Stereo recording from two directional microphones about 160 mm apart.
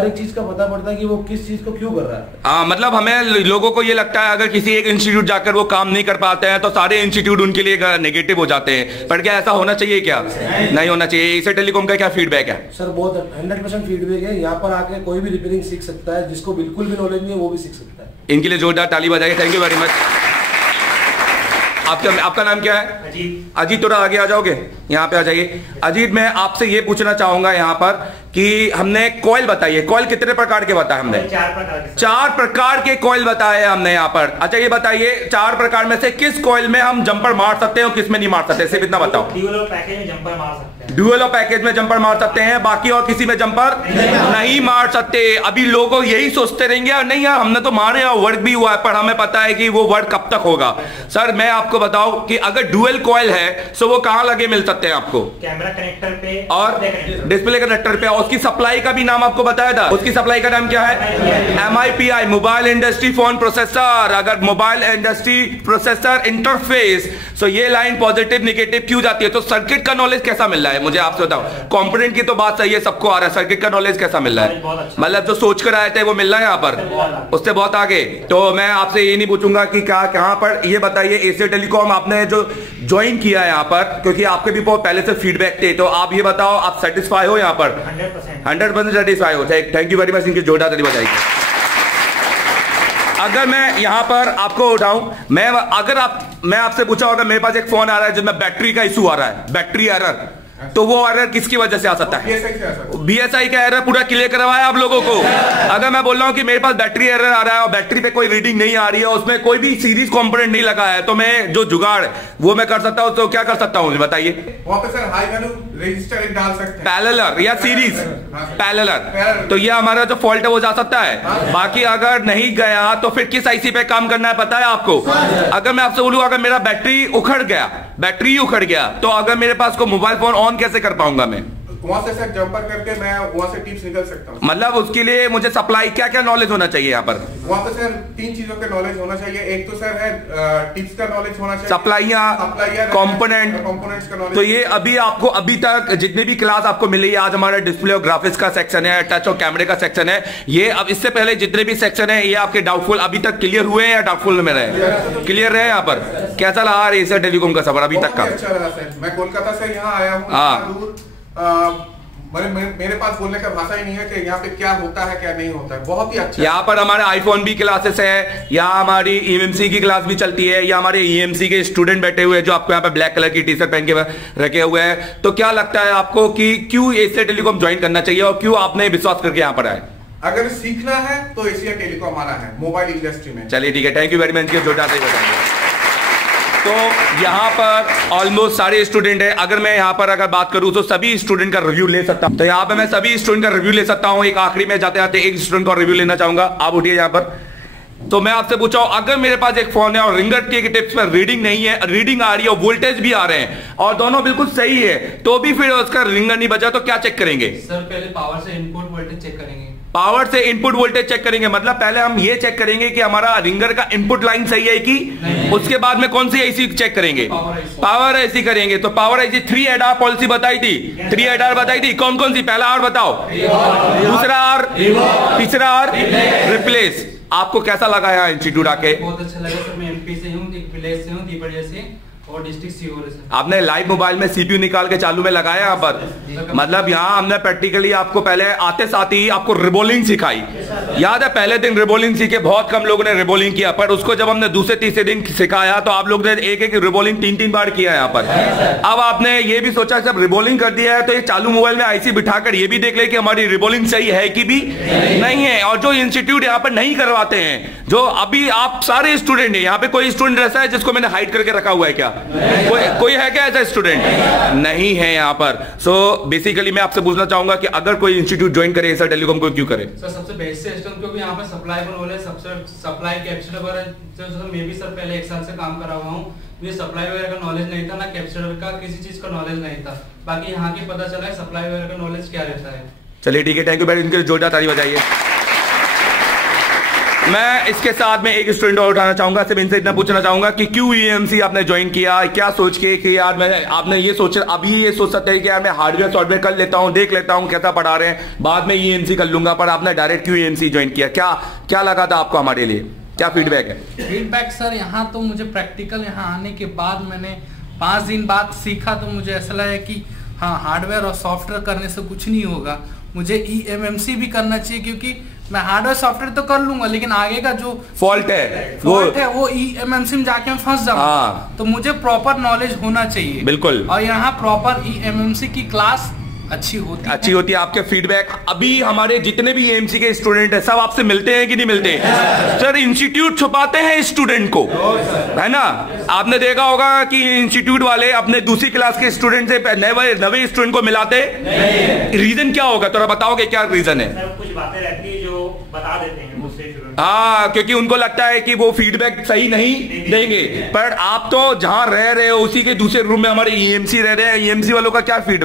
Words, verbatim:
एक चीज का पता पड़ता है कि वो किस चीज को क्यों कर रहा है। हाँ, मतलब हमें लोगों को ये लगता है अगर किसी एक इंस्टीट्यूट जाकर वो काम नहीं कर पाते हैं तो सारे इंस्टीट्यूट उनके लिए नेगेटिव हो जाते हैं, पर क्या ऐसा होना चाहिए? क्या नहीं होना चाहिए। एशिया टेलीकॉम का क्या फीडबैक है? सर बहुत हंड्रेड परसेंट फीडबैक है। यहाँ पर आके कोई भी रिपेयरिंग सीख सकता है, जिसको बिल्कुल भी नॉलेज नहीं है वो भी सीख सकता है। इनके लिए जोरदार ताली बजाइए। Thank you very much. आपका आपका नाम क्या है? अजीत। अजीत थोड़ा आगे आ जाओगे, यहाँ पे आ जाइए। अजीत, मैं आपसे ये पूछना चाहूंगा यहाँ पर कि हमने कॉइल बताई है, कॉइल कितने प्रकार के बताए हमने? चार प्रकार के चार प्रकार के कॉइल बताए हमने यहाँ पर। अच्छा ये बताइए, चार प्रकार में से किस कॉइल में हम जंपर मार सकते हैं और किस में नहीं मार सकते, सिर्फ इतना बताओ। ड्यूअल और पैकेज में जंपर मार सकते हैं। ड्यूअल और पैकेज में जंपर मार सकते हैं, बाकी और किसी में जंपर नहीं मार सकते। अभी लोग यही सोचते रहेंगे नहीं यार हमने तो मारे और वर्क भी हुआ है, पर हमें पता है कि वो वर्क कब तक होगा। सर मैं आपको बताऊं कि अगर ड्यूअल कॉइल है तो वो कहां लगे मिल सकते हैं आपको? कैमरा कनेक्टर पे और डिस्प्ले कनेक्टर पे। उसकी सप्लाई का भी नाम आपको बताया था, उसकी सप्लाई का नाम क्या है? M I P I, mobile industry phone processor. अगर मोबाइल इंडस्ट्री प्रोसेसर इंटरफेस, तो ये लाइन पॉजिटिव निगेटिव क्यों जाती है? तो सर्किट का नॉलेज कैसा मिल रहा है मुझे आपसे बताओ। कंपोनेंट की तो बात सही है, सबको आ रहा है, सर्किट का नॉलेज कैसा मिल रहा है? मतलब जो सोच कर आए थे वो मिल रहा है यहाँ पर, उससे बहुत आगे। तो मैं आपसे ये नहीं पूछूंगा कि क्या कहां पर, ये बताइए एशिया टेलीकॉम आपने जो ज्वाइन किया है यहाँ पर, क्योंकि आपके भी बहुत पहले से फीडबैक थे, तो आप ये बताओ आप सेटिस्फाई हो यहाँ पर? हंड्रेड परसेंट सेटिस्फाई हो। Thank you very much. इनकी जोरदार ताली बजाइए। अगर मैं यहाँ पर आपको उठाऊं, मैं अगर आप मैं आपसे पूछा होगा मेरे पास एक फोन आ रहा है जिसमें बैटरी का इशू आ रहा है, बैटरी एरर, तो वो एरर किसकी वजह से आ सकता है? बी एस आई का एरर पूरा क्लियर करवाया आप लोगों को। अगर मैं बोल रहा हूं कि मेरे पास बैटरी एरर आ रहा है और बैटरी पे कोई रीडिंग नहीं आ रही है, उसमें कोई भी सीरीज कंपोनेंट नहीं लगा है, तो मैं जो जुगाड़ वो मैं कर सकता हूं, तो क्या कर सकता हूं बताइए? वहां पे सर हाई वैल्यू रेजिस्टर डाल सकते हैं, पैरेलल या सीरीज पैरेलल, तो ये हमारा जो फॉल्ट है वो जा सकता है। बाकी अगर नहीं गया तो फिर किस आईसी पे काम करना है पता है आपको? अगर मैं आपसे बोलूं अगर मेरा बैटरी उखड़ गया, बैटरी उखड़ गया, तो अगर मेरे पास को मोबाइल फोन ऑन कैसे कर पाऊंगा मैं? वहां से सर जंपर करके मैं वहां से टिप्स निकल सकता हूं। मतलब उसके लिए मुझे सप्लाई क्या क्या नॉलेज होना चाहिए यहाँ पर? वहां पे सर तीन चीजों का नॉलेज होना चाहिए। एक तो सर है टिप्स का नॉलेज होना चाहिए, सप्लाइयां, कंपोनेंट कंपोनेंट्स का नॉलेज। तो ये अभी आपको अभी तक जितनी भी क्लास आपको मिली, आज हमारा डिस्प्ले और ग्राफिक्स का सेक्शन है, टच और कैमरे का सेक्शन है, ये अब इससे पहले जितने भी सेक्शन है ये आपके डाउटफुल अभी तक क्लियर हुए हैं या डाउटफुल में रहे? क्लियर रहे। यहाँ पर कैसा लगा एशिया टेलीकॉम का सफर अभी तक का? अच्छा लगा सर। मैं कोलकाता से यहाँ आया हूँ, मेरे, मेरे पास बोलने का भाषा ही नहीं है कि यहाँ पे क्या होता है क्या नहीं होता है। बहुत ही अच्छा। यहाँ पर हमारे आईफोन भी क्लासेस है, यहाँ हमारी ईएमसी की क्लास भी चलती है, या हमारे ईएमसी के स्टूडेंट बैठे हुए हैं जो आपको यहाँ पे ब्लैक कलर की टी शर्ट पहन के रखे हुए हैं। तो क्या लगता है आपको कि क्यों एशिया टेलीकॉम ज्वाइन करना चाहिए और क्यों आपने विश्वास करके यहाँ पर आए? अगर सीखना है तो एशिया टेलीकॉम आना है मोबाइल इंडस्ट्री में। चलिए ठीक है, थैंक यू वेरी मच। जोरदार से बताइए। तो यहाँ पर ऑलमोस्ट सारे स्टूडेंट है। अगर मैं यहाँ पर अगर बात करूँ तो सभी स्टूडेंट का रिव्यू ले सकता हूँ, तो यहाँ पे मैं सभी स्टूडेंट का रिव्यू ले सकता हूँ। एक आखिरी में जाते जाते एक स्टूडेंट का रिव्यू लेना चाहूंगा, आप उठिए यहाँ पर। तो मैं आपसे पूछा हूं, अगर मेरे पास एक फोन है और रिंगर के टिप्स पर रीडिंग नहीं है, रीडिंग आ रही है और वोल्टेज भी आ रहे हैं और दोनों बिल्कुल सही है, तो भी फिर उसका रिंगर नहीं बजा, तो क्या चेक करेंगे? सर पहले पावर से इनपुट वोल्टेज चेक करेंगे। पावर से इनपुट वोल्टेज चेक करेंगे, मतलब पहले हम ये चेक करेंगे कि हमारा रिंगर का इनपुट लाइन सही है कि नहीं। उसके बाद में कौन सी आईसी चेक करेंगे? पावर आईसी करेंगे। तो पावर आईसी थ्री एडार पॉलिसी बताई थी, थ्री एडार बताई थी, कौन कौन सी? पहला आर बताओ, दूसरा आर, तीसरा आर रिप्लेस। आपको कैसा लगा यहाँ इंस्टीट्यूट आके? बहुत अच्छा लगा सर, मैं एमपी से हूँ, विलेज से हूँ, दीपड़िया से, और डिस्ट्रिक्ट सीओ से। आपने लाइव मोबाइल में सीपीयू निकाल के चालू में लगाया यहाँ पर, मतलब यहाँ हमने प्रैक्टिकली आपको पहले आते साथ ही आपको रिबोलिंग सिखाई। याद है पहले दिन रिबोलिंग सीखे, बहुत कम लोगों ने रिबोलिंग किया, पर उसको जब हमने दूसरे तीसरे दिन सिखाया तो आप लोग ने एक एक रिबोलिंग तीन तीन बार किया यहाँ पर। अब आपने ये भी सोचा जब रिबोलिंग कर दिया है तो ये चालू मोबाइल में आईसी बिठाकर ये भी देख ले कि हमारी रिबोलिंग सही है कि भी नहीं है। और जो इंस्टीट्यूट यहाँ पर नहीं करवाते हैं, जो अभी आप सारे स्टूडेंट है यहाँ पे, कोई स्टूडेंट ऐसा है जिसको मैंने हाइड करके रखा हुआ है क्या? कोई कोई है क्या ऐसा स्टूडेंट? नहीं है यहाँ पर। सो so, बेसिकली मैं आपसे पूछना चाहूंगा कि अगर कोई इंस्टीट्यूट ज्वाइन करे एसर टेलीकॉम को, क्यों करे? सर सबसे बेस्ट सिस्टम, क्योंकि यहाँ पर सप्लाई पर बोले, सबसे सप्लाई कैप्चर वगैरह, जो मैं भी सर पहले एक साल से काम कर रहा हूँ, मुझे सप्लाई वगैरह का नॉलेज नहीं था, ना कैप्चर का किसी चीज का नॉलेज नहीं था। बाकी यहाँ की पता चला है सप्लाई वगैरह का नॉलेज क्या रहता है। चलिए ठीक है, थैंक यू भाई, इनके जोरदार ताली बजाइए। मैं इसके साथ में एक स्टूडेंट और उठाना चाहूंगा, सिर्फ इनसे इतना पूछना चाहूंगा कि क्यों ईएमसी आपने ज्वाइन किया, क्या सोच के कि यार मैं, आपने ये सोच, अभी ये सोच सकते हैं कि यार मैं हार्डवेयर सॉफ्टवेयर कर लेता हूं, देख लेता हूं कैसा पढ़ा रहे हैं, बाद में ईएमसी कर लूंगा, पर आपने डायरेक्ट क्यों ईएमसी ज्वाइन किया? क्या क्या लगा था आपको हमारे लिए, क्या फीडबैक है? फीडबैक सर यहाँ तो मुझे प्रैक्टिकल यहाँ आने के बाद मैंने पांच दिन बाद सीखा, तो मुझे ऐसा लगा कि हाँ हार्डवेयर और सॉफ्टवेयर करने से कुछ नहीं होगा, मुझे ई एम एम सी भी करना चाहिए, क्योंकि मैं हार्डवेयर सॉफ्टवेयर तो कर लूंगा लेकिन आगे का जो फॉल्ट है फॉल्ट वो, है वो ई एम एम सी में जाके मैं फंस जाऊंगा। तो मुझे प्रॉपर नॉलेज होना चाहिए। बिल्कुल। और यहाँ proper E M M C की क्लास अच्छी होती अच्छी है। होती है। आपके फीडबैक, अभी हमारे जितने भी एएमसी के स्टूडेंट हैं सब आपसे मिलते हैं कि नहीं मिलते? सर इंस्टीट्यूट छुपाते हैं स्टूडेंट को, है ना? आपने देखा होगा कि इंस्टीट्यूट वाले अपने दूसरी क्लास के स्टूडेंट से नए नए स्टूडेंट को मिलाते, रीजन क्या होगा? थोड़ा बताओगे क्या रीजन है? कुछ बातें रहती है जो बता देते हैं। हाँ, क्योंकि उनको लगता है कि वो फीडबैक सही नहीं देंगे, पर आप तो जहां रह रहे हो उसी के दूसरे रूम में हमारे ईएमसी रह रहे हैं, ईएमसी वालों का क्या फीडबैक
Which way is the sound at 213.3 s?
10° left (ahead or behind).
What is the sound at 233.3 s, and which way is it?
A man's voice, 15° left (ahead or behind).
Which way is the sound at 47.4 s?
Centre (ahead or behind).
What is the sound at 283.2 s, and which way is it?
A man's voice, 15° left (ahead or behind).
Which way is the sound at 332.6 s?
5° left (ahead or behind).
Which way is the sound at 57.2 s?
10° right (ahead or behind).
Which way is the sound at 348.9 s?
30° left (ahead or behind).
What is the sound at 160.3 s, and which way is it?
Speech, 5° left (ahead or behind).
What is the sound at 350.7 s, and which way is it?
Speech, 15° left (ahead or behind).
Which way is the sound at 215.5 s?
Centre (ahead or behind).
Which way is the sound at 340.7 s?
Centre (ahead or behind).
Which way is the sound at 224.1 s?
10° left (ahead or behind).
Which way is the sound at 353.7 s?
20° left (ahead or behind).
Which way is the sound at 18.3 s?
Centre (ahead or behind).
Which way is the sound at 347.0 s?
Centre (ahead or behind).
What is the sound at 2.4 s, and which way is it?
A man's voice, centre (ahead or behind).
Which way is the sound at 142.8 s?
20° left (ahead or behind).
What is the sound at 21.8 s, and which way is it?
A man's voice, 5° right (ahead or behind).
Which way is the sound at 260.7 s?
Centre (ahead or behind).